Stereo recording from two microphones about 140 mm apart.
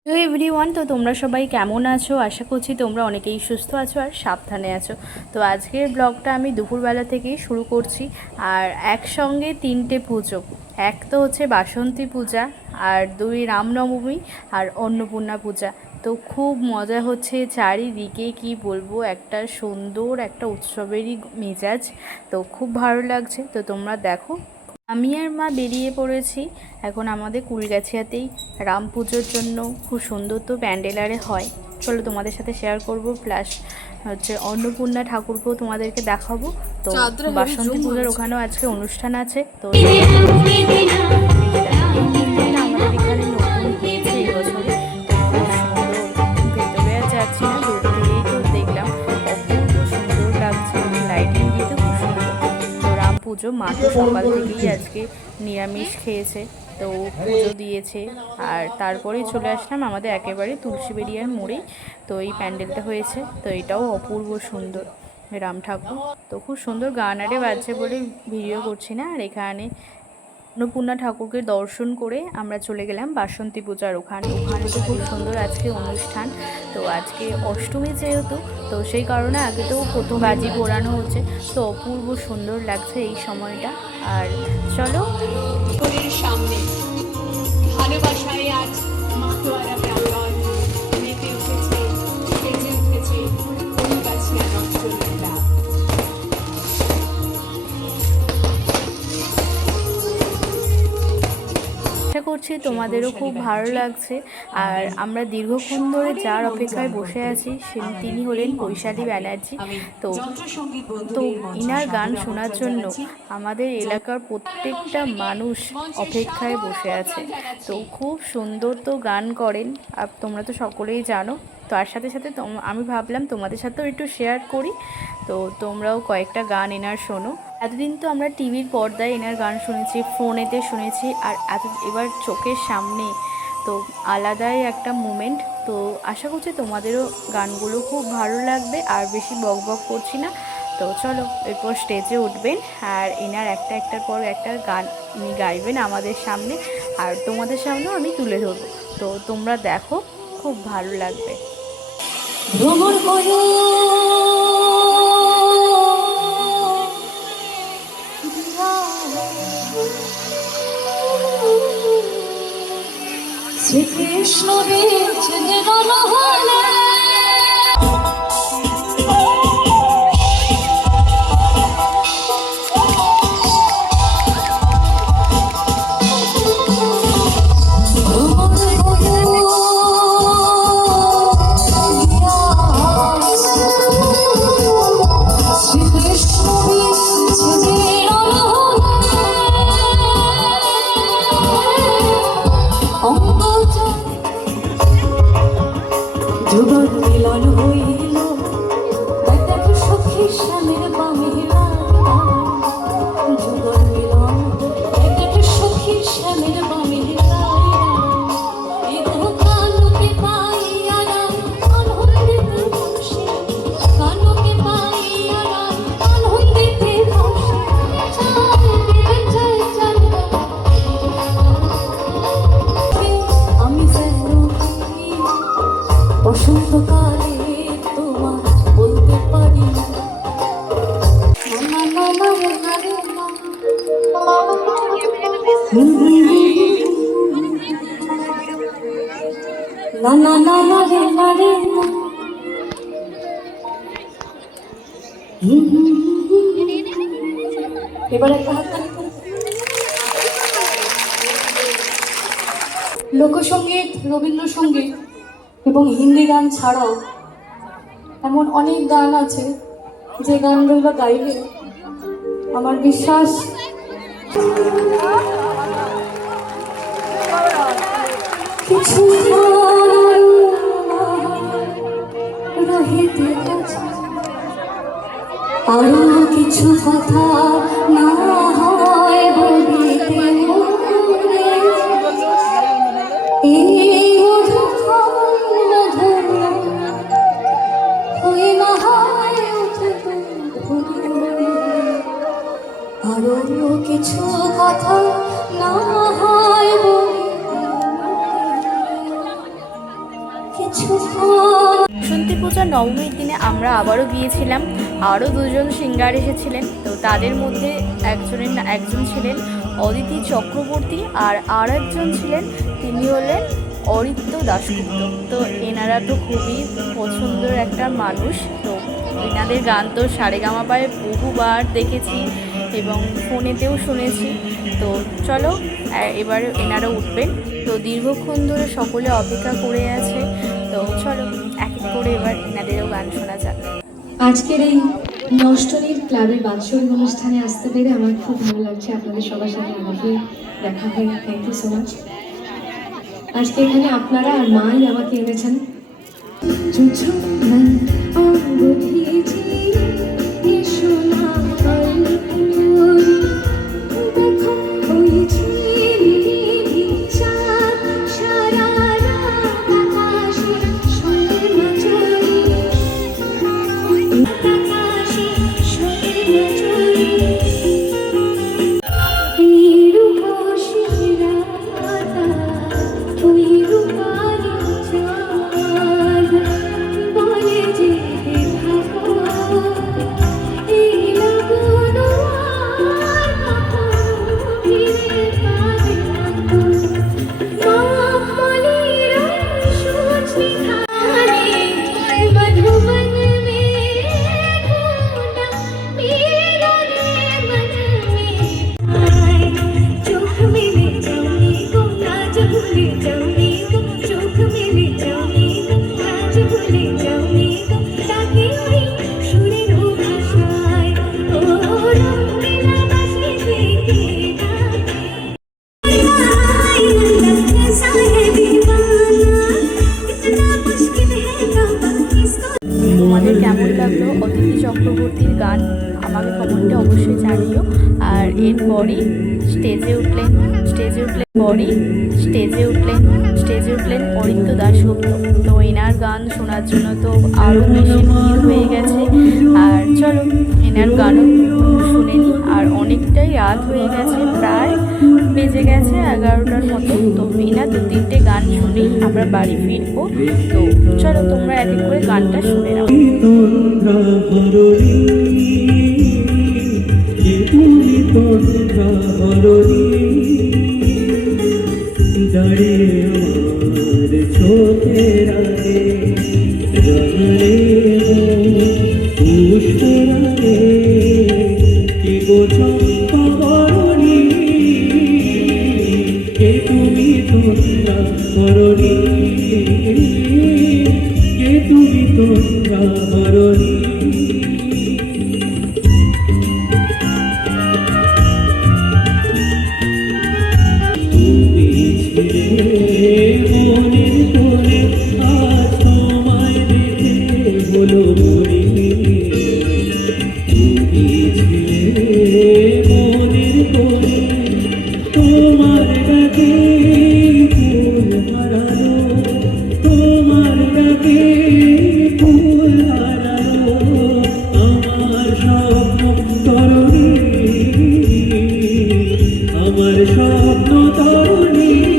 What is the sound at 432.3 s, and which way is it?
Music, 10° right (ahead or behind).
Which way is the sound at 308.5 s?
10° right (ahead or behind).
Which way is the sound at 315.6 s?
15° right (ahead or behind).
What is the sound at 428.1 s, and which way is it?
Speech, 5° right (ahead or behind).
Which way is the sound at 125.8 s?
5° right (ahead or behind).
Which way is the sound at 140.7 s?
10° right (ahead or behind).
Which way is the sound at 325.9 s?
10° right (ahead or behind).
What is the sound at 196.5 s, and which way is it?
Music, 15° right (ahead or behind).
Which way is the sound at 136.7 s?
Centre (ahead or behind).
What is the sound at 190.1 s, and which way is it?
Music, 10° right (ahead or behind).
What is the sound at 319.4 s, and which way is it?
Speech, 10° right (ahead or behind).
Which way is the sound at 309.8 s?
5° right (ahead or behind).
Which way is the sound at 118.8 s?
15° right (ahead or behind).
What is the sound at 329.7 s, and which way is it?
Speech, 15° right (ahead or behind).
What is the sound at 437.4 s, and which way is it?
Music, 5° right (ahead or behind).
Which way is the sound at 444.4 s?
10° right (ahead or behind).